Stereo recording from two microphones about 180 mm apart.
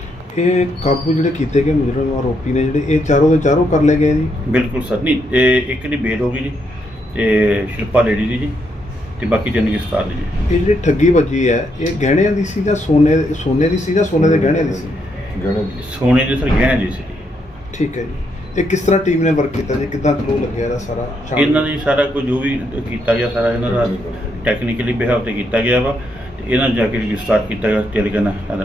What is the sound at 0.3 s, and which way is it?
Speech, 40° left (ahead or behind).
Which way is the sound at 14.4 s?
40° left (ahead or behind).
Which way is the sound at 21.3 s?
5° right (ahead or behind).